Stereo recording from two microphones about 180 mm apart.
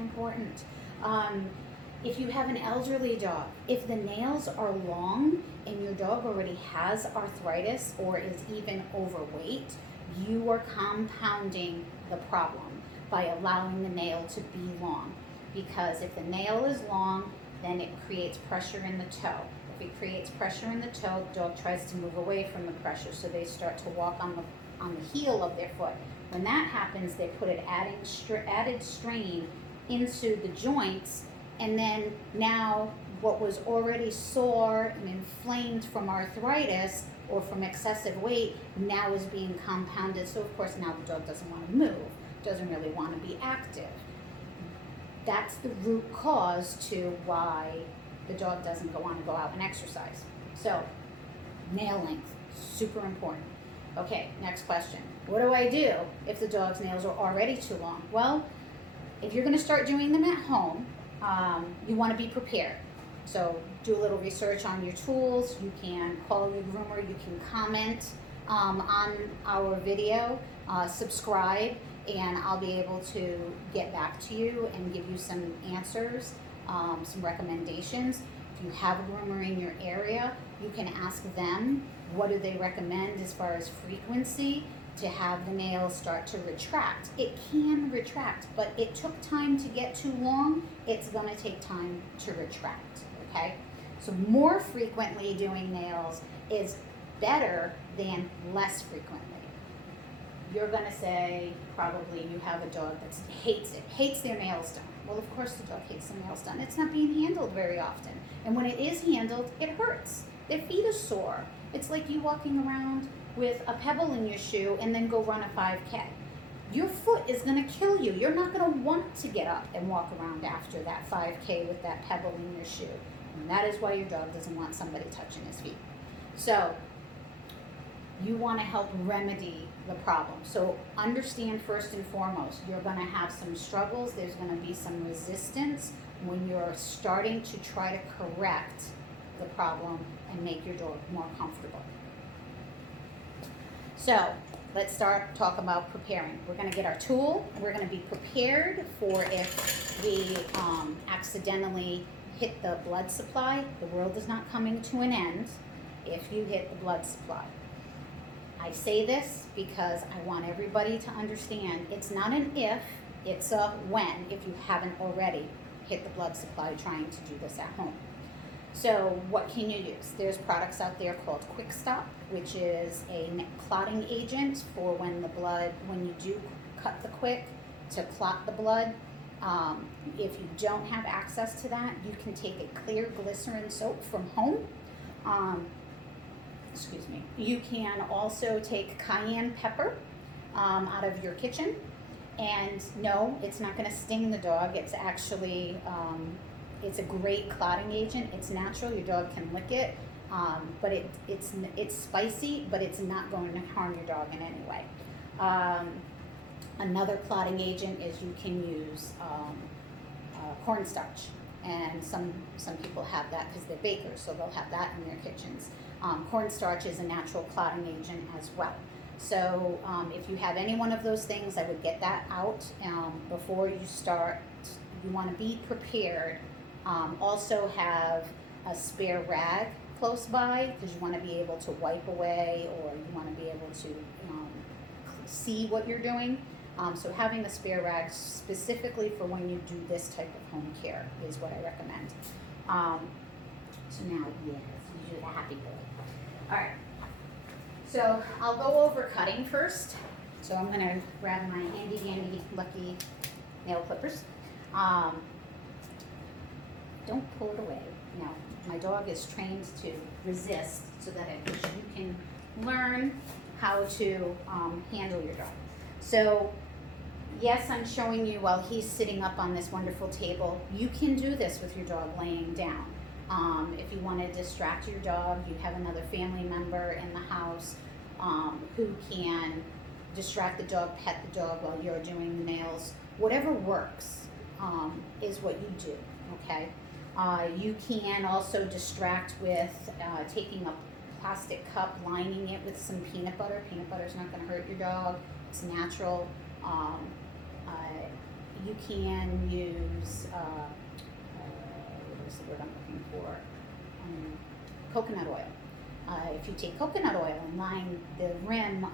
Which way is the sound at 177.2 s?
25° right (ahead or behind).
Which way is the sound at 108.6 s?
25° right (ahead or behind).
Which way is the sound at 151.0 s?
25° right (ahead or behind).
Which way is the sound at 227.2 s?
25° right (ahead or behind).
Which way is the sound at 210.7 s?
25° right (ahead or behind).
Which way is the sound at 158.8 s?
25° right (ahead or behind).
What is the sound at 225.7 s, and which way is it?
A woman's voice, 25° right (ahead or behind).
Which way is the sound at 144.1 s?
25° right (ahead or behind).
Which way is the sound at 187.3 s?
25° right (ahead or behind).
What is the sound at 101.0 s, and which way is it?
A woman's voice, 25° right (ahead or behind).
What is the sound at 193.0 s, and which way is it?
A woman's voice, 25° right (ahead or behind).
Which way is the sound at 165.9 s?
25° right (ahead or behind).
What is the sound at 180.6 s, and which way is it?
A woman's voice, 25° right (ahead or behind).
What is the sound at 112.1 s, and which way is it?
A woman's voice, 25° right (ahead or behind).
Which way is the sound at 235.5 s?
25° right (ahead or behind).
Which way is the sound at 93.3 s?
25° right (ahead or behind).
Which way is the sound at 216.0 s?
25° right (ahead or behind).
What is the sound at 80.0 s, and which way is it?
A woman's voice, 25° right (ahead or behind).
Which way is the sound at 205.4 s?
25° right (ahead or behind).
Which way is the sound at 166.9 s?
25° right (ahead or behind).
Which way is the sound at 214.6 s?
25° right (ahead or behind).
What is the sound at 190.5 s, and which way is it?
A woman's voice, 25° right (ahead or behind).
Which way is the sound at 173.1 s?
25° right (ahead or behind).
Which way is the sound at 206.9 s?
25° right (ahead or behind).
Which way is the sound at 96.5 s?
25° right (ahead or behind).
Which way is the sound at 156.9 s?
25° right (ahead or behind).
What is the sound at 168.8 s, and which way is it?
A woman's voice, 30° right (ahead or behind).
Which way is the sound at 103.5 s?
25° right (ahead or behind).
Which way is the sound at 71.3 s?
25° right (ahead or behind).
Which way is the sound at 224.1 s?
20° right (ahead or behind).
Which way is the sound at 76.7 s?
25° right (ahead or behind).